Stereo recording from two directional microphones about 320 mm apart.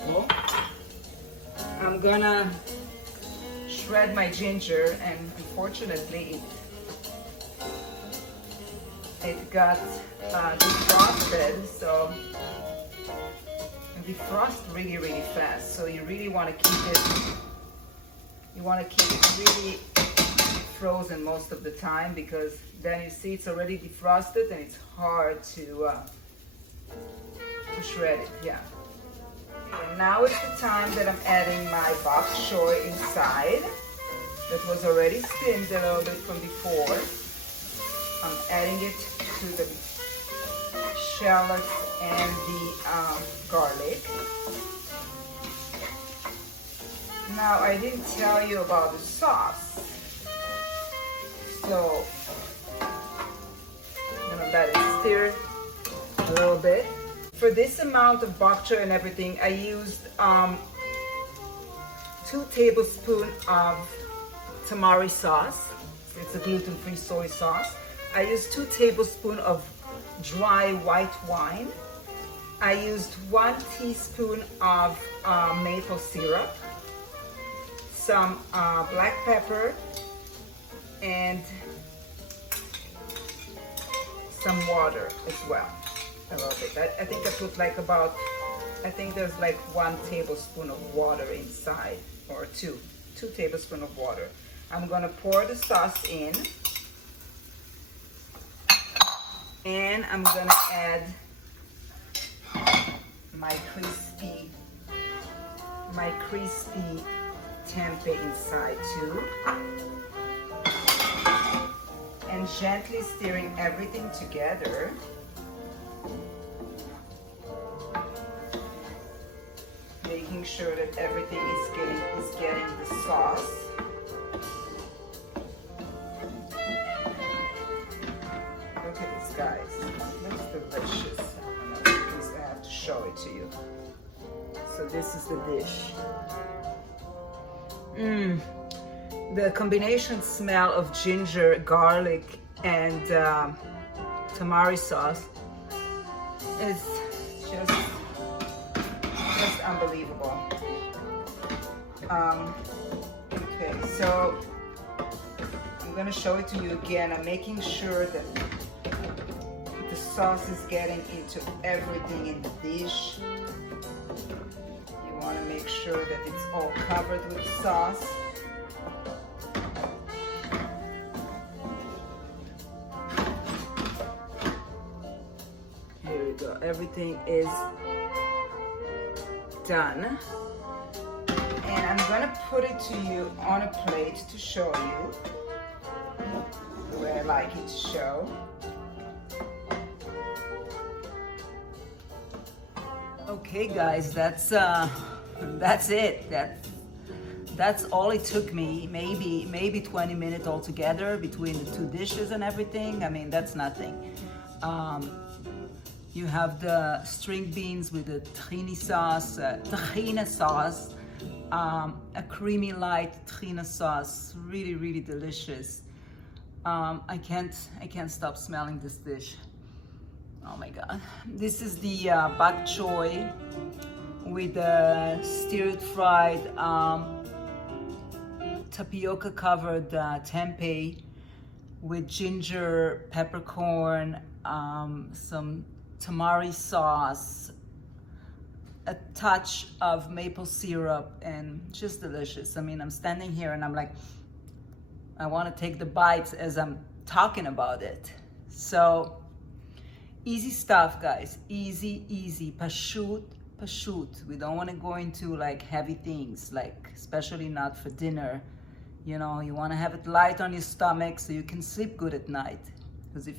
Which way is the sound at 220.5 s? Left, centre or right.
Centre.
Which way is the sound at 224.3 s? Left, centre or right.
Centre.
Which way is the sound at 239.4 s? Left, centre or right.
Centre.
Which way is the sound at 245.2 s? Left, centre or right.
Centre.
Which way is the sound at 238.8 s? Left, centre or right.
Centre.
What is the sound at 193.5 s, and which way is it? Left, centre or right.
Speech, centre.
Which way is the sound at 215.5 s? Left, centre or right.
Centre.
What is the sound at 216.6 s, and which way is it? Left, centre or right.
Speech, centre.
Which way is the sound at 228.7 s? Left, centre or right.
Centre.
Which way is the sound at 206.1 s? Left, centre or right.
Centre.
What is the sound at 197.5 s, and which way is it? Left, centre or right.
Speech, centre.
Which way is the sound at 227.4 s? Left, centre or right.
Centre.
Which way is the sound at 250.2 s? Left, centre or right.
Centre.